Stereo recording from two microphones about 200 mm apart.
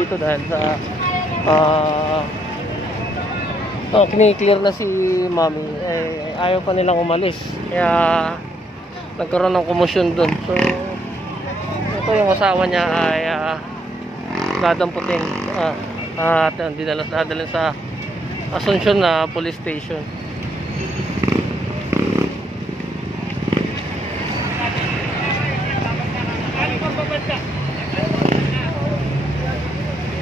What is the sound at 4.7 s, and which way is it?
Speech, 15° left (ahead or behind).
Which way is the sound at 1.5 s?
25° left (ahead or behind).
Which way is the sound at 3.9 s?
35° left (ahead or behind).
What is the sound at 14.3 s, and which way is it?
Roaring cats, centre (ahead or behind).